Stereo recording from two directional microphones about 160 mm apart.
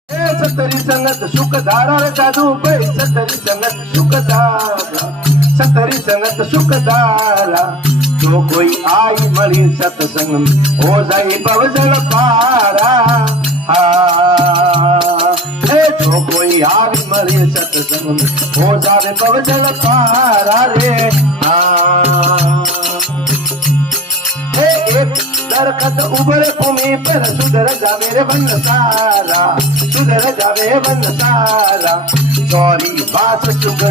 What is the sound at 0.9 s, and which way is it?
Music, 35° right (ahead or behind).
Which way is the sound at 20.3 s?
40° right (ahead or behind).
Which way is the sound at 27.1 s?
30° right (ahead or behind).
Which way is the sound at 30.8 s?
35° right (ahead or behind).